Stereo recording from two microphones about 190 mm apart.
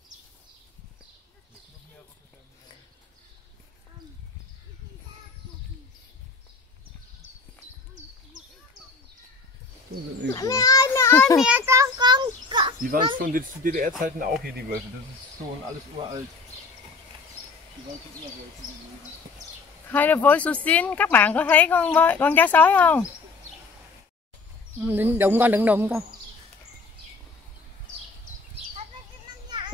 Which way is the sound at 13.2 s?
45° right (ahead or behind).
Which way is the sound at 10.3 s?
20° left (ahead or behind).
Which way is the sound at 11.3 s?
5° right (ahead or behind).